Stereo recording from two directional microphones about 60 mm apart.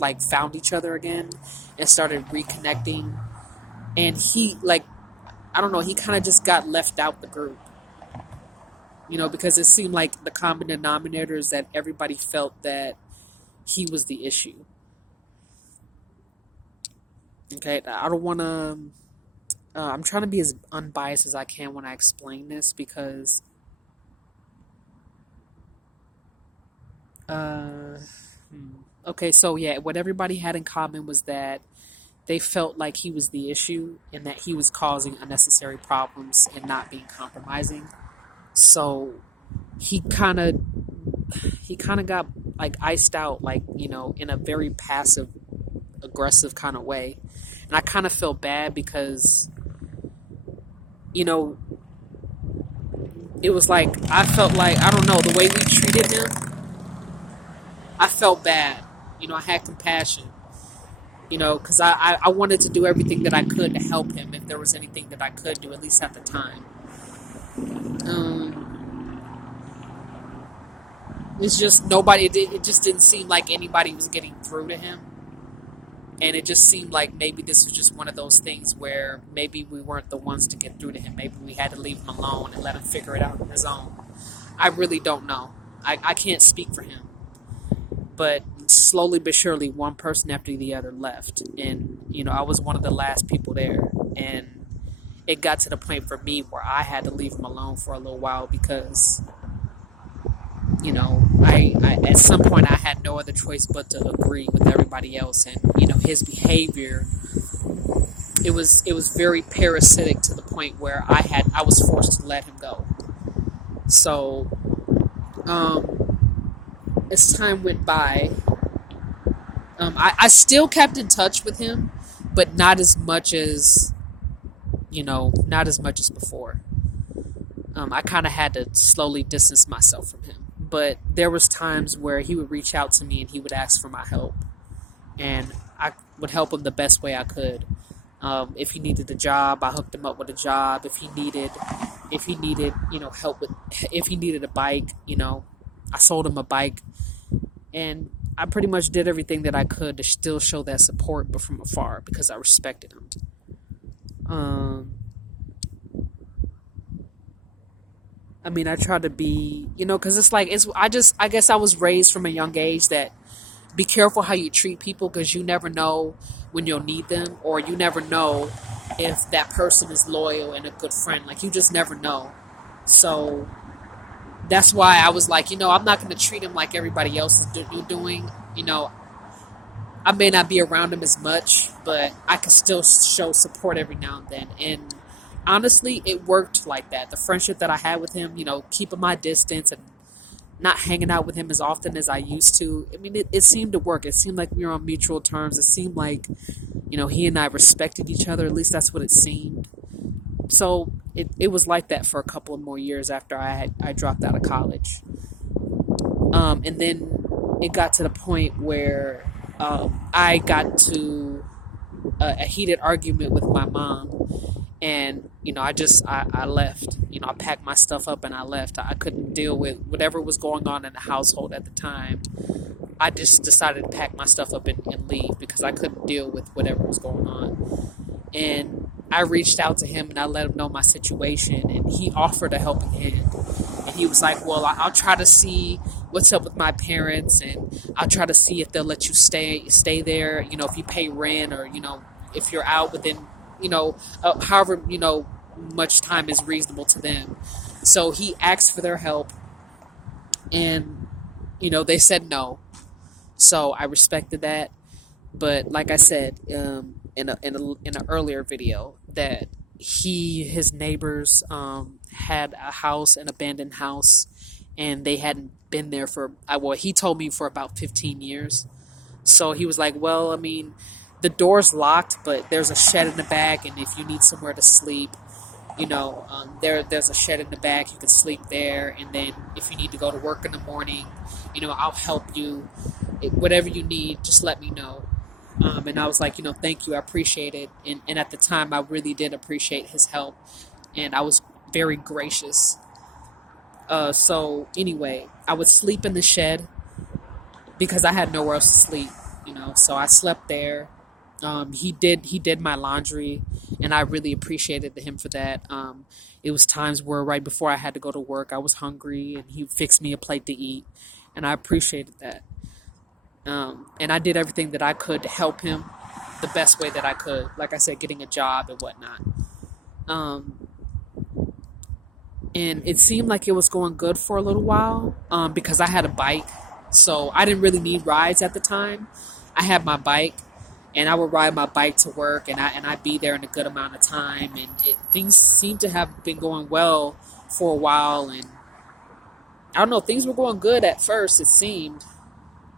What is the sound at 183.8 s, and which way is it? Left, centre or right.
Speech, right.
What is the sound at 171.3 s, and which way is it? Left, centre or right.
Speech, right.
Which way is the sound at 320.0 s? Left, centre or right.
Right.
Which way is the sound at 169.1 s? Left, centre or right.
Right.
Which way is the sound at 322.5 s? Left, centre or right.
Right.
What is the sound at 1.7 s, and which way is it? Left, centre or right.
Speech, right.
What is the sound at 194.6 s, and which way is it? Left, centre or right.
Speech, right.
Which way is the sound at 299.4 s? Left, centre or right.
Right.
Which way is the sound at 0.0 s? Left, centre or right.
Right.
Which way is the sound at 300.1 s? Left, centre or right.
Right.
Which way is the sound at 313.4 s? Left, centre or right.
Right.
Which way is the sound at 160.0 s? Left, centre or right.
Right.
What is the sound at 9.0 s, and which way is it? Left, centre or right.
Speech, right.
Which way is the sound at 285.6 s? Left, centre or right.
Right.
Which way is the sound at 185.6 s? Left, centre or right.
Right.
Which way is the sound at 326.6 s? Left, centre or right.
Centre.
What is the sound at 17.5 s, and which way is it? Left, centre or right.
Speech, right.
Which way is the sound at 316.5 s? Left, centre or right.
Right.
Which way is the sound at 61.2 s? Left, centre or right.
Right.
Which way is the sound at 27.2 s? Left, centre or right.
Right.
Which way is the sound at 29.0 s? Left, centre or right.
Right.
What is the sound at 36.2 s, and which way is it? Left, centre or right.
Speech, right.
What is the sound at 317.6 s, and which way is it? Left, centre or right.
Speech, right.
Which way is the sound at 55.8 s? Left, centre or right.
Centre.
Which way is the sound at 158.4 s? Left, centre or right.
Right.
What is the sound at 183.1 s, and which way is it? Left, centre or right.
Speech, right.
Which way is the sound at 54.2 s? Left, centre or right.
Centre.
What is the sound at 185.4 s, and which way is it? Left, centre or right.
Speech, right.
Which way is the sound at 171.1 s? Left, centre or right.
Right.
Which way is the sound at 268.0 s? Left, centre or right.
Right.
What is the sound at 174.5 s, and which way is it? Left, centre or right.
Speech, right.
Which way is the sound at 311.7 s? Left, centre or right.
Right.